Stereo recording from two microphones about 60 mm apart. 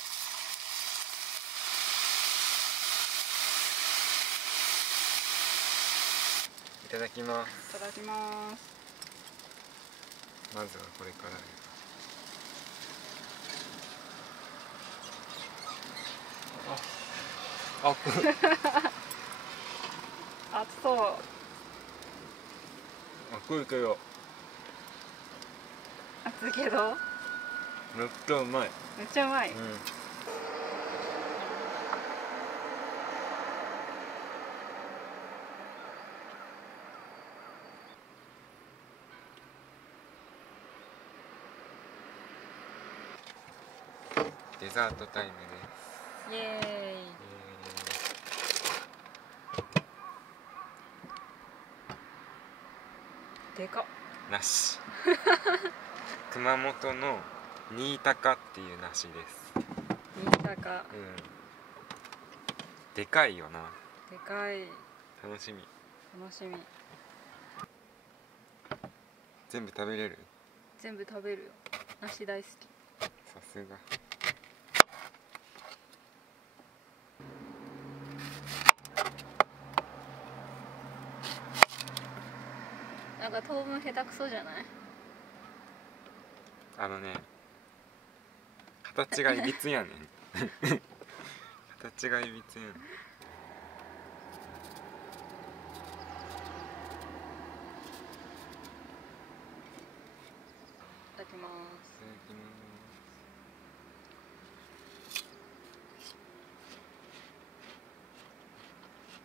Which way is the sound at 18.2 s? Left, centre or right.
Right.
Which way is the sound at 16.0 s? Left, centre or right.
Left.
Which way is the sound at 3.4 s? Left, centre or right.
Left.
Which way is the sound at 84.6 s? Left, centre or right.
Left.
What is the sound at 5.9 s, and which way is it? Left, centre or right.
Spray, left.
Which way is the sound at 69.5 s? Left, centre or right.
Left.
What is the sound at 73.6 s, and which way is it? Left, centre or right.
Speech, left.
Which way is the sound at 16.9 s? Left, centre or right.
Left.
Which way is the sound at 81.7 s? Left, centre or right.
Left.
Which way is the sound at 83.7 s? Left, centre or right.
Right.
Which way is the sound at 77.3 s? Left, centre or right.
Left.